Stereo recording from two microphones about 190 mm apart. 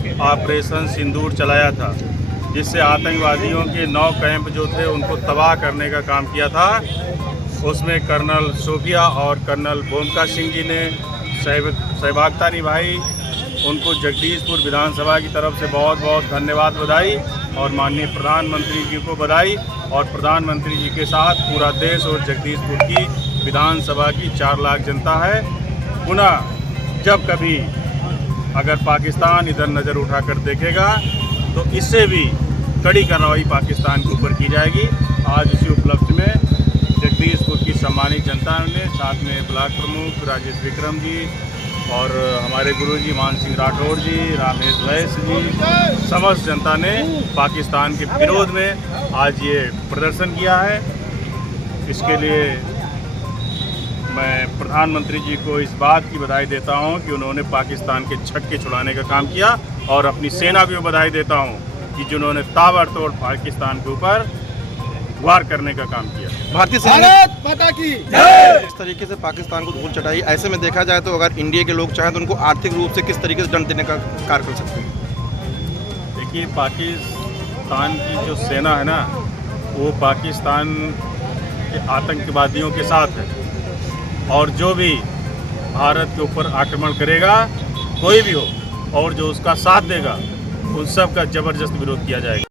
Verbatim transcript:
Operation सिंदूर चलाया था, जिससे आतंकवादियों के नौ कैंप जो थे उनको तबाह करने का काम किया था। उसमें कर्नल सोफिया और कर्नल बोमका सिंह जी ने सहभागिता निभाई। उनको जगदीशपुर विधानसभा की तरफ से बहुत बहुत धन्यवाद, बधाई और माननीय प्रधानमंत्री जी को बधाई। और प्रधानमंत्री जी के साथ पूरा देश और जगदीशपुर की विधानसभा की चार लाख जनता है। पुनः जब कभी अगर पाकिस्तान इधर नज़र उठाकर देखेगा तो इससे भी कड़ी कार्रवाई पाकिस्तान के ऊपर की जाएगी। आज इसी उपलक्ष्य में जगदीशपुर की सम्मानित जनता ने, साथ में ब्लॉक प्रमुख राजेश विक्रम जी और हमारे गुरुजी मान सिंह राठौर जी, रामेश वैश्य जी, समस्त जनता ने पाकिस्तान के विरोध में आज ये प्रदर्शन किया है। इसके लिए मैं प्रधानमंत्री जी को इस बात की बधाई देता हूं कि उन्होंने पाकिस्तान के छक्के छुड़ाने का काम किया, और अपनी सेना को बधाई देता हूं कि जिन्होंने ताबड़तोड़ पाकिस्तान के ऊपर वार करने का काम किया। भारतीय सेना माता की जय। इस तरीके से पाकिस्तान को धूल चटाई। ऐसे में देखा जाए तो अगर इंडिया के लोग चाहें तो उनको आर्थिक रूप से किस तरीके से दंड देने का कार्य कर सकते हैं? देखिए, पाकिस्तान की जो सेना है ना, वो पाकिस्तान के आतंकवादियों के साथ है, और जो भी भारत के ऊपर आक्रमण करेगा, कोई भी हो, और जो उसका साथ देगा, उन सब का जबरदस्त विरोध किया जाएगा।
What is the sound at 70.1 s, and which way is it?
Speech, 35° left (ahead or behind).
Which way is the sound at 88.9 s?
5° left (ahead or behind).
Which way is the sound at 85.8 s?
5° left (ahead or behind).